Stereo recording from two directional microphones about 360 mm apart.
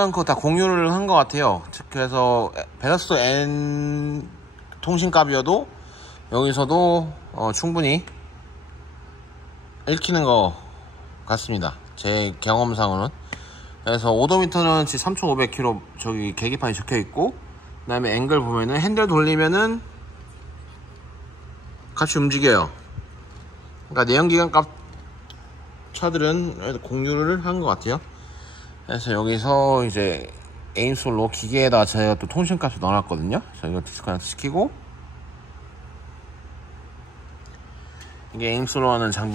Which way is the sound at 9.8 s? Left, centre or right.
Centre.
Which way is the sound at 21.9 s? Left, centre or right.
Centre.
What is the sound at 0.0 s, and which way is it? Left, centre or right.
Speech, centre.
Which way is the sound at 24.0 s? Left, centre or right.
Centre.